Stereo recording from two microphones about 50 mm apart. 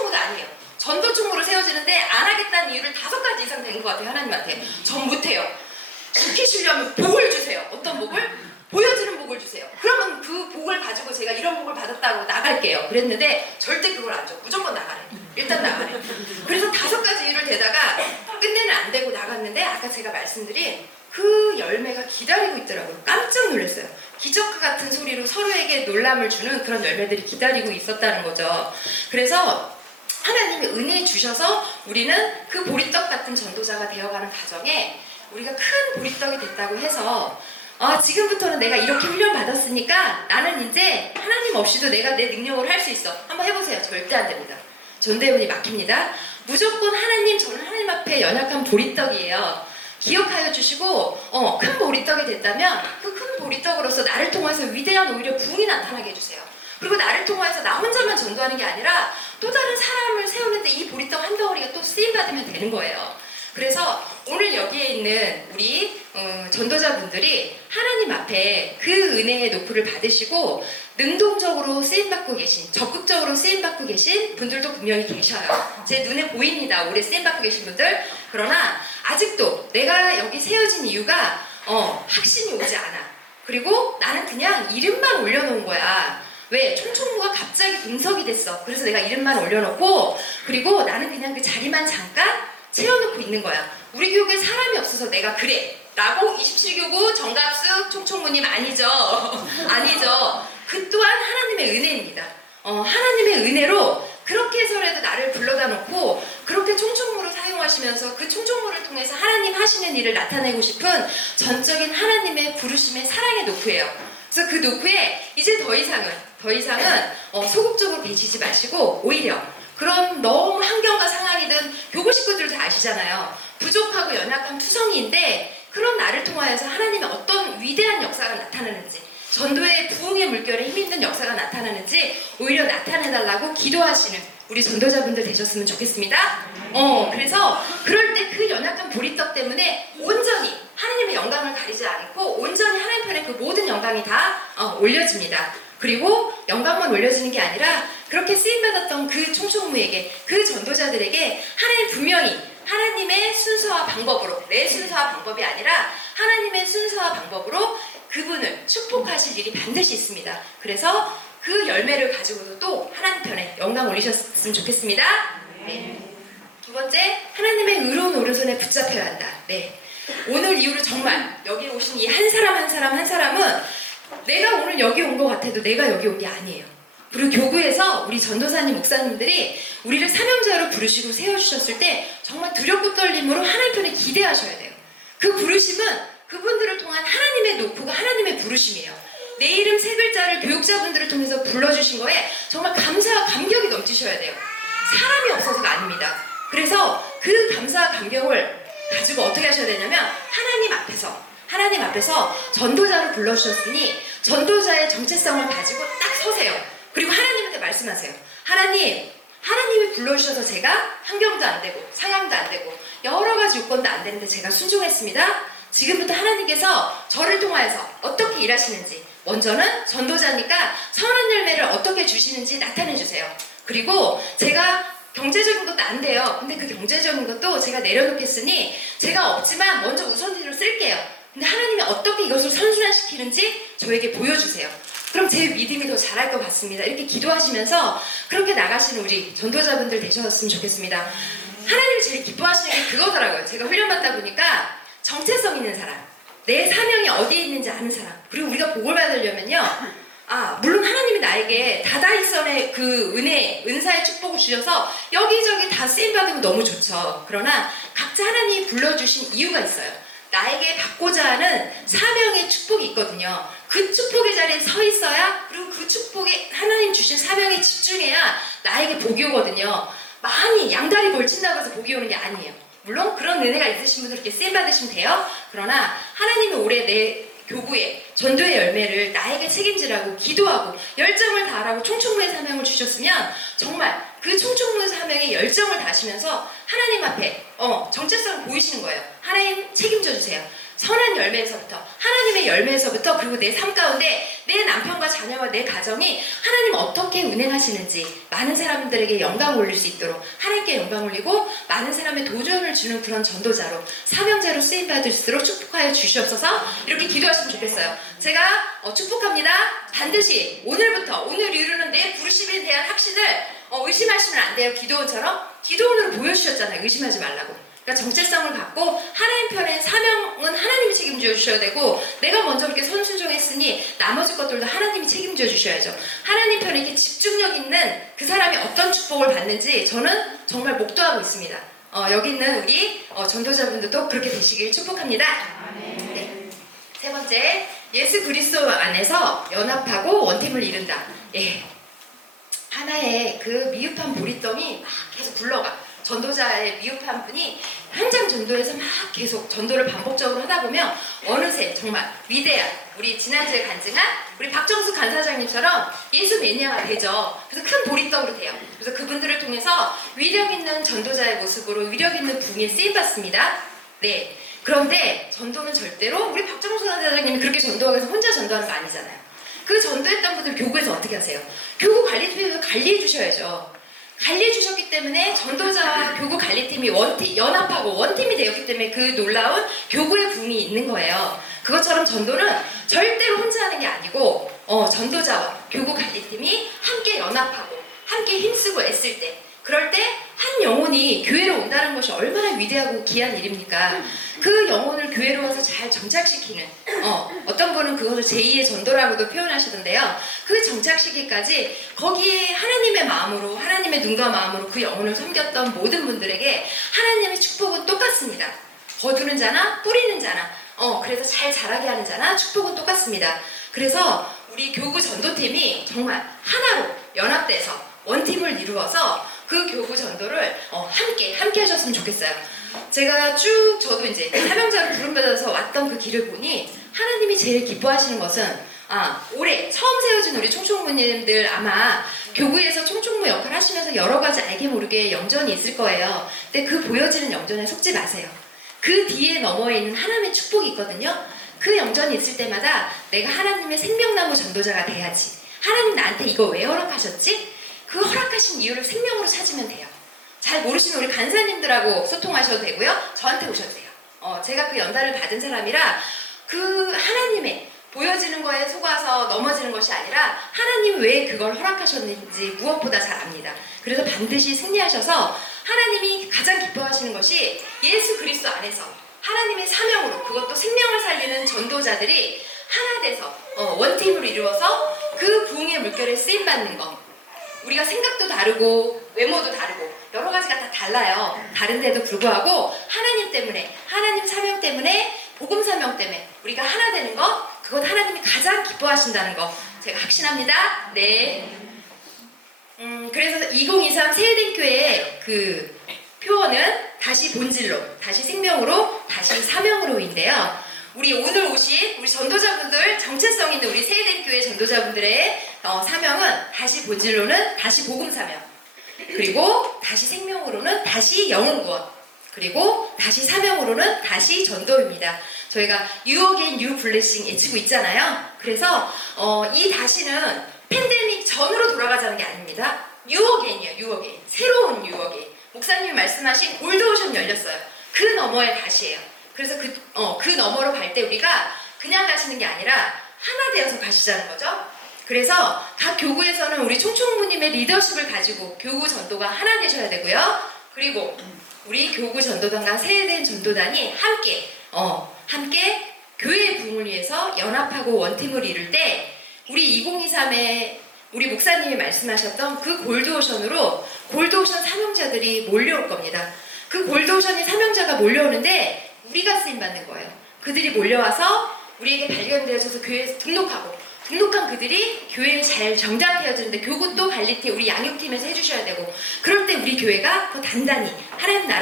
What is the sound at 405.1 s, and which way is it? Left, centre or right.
A woman's voice, right.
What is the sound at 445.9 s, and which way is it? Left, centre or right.
A woman's voice, right.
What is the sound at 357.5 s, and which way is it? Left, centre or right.
A woman's voice, right.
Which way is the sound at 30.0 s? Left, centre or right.
Right.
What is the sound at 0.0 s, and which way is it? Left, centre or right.
A woman's voice, right.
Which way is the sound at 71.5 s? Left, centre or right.
Right.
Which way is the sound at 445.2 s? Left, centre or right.
Right.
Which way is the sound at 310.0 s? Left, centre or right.
Right.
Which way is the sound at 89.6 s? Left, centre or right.
Right.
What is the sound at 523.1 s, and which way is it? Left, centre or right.
A woman's voice, right.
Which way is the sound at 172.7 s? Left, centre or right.
Right.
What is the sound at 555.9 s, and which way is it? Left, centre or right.
A woman's voice, right.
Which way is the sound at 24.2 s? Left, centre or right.
Right.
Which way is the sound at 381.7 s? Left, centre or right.
Right.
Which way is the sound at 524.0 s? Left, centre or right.
Right.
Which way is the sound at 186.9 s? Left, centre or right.
Right.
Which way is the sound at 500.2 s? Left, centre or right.
Right.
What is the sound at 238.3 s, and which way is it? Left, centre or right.
A woman's voice, right.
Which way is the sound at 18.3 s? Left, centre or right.
Right.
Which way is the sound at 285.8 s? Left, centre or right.
Right.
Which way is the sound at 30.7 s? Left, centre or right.
Right.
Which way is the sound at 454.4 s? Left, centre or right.
Right.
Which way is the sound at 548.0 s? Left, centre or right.
Right.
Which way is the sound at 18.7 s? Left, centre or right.
Right.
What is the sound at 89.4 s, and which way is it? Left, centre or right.
Speech, centre.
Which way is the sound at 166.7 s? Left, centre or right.
Right.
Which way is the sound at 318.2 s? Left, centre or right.
Right.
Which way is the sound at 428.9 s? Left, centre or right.
Right.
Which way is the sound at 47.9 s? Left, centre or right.
Right.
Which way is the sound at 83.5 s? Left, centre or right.
Right.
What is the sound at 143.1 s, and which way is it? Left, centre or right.
A woman's voice, right.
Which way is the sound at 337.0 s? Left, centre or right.
Right.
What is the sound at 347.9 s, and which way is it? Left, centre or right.
A woman's voice, right.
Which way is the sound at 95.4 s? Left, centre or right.
Right.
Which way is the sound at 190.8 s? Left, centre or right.
Right.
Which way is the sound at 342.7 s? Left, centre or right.
Right.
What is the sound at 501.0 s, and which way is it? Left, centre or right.
A woman's voice, right.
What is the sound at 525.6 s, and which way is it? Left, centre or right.
A woman's voice, right.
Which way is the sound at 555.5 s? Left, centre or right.
Right.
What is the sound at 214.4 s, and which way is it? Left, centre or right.
A woman's voice, right.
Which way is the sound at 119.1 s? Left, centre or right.
Right.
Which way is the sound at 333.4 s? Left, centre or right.
Right.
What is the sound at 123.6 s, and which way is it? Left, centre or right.
A woman's voice, right.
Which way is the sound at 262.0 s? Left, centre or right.
Right.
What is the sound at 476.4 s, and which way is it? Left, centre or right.
A woman's voice, right.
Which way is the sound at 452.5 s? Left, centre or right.
Right.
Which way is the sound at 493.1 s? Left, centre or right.
Right.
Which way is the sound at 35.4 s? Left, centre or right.
Right.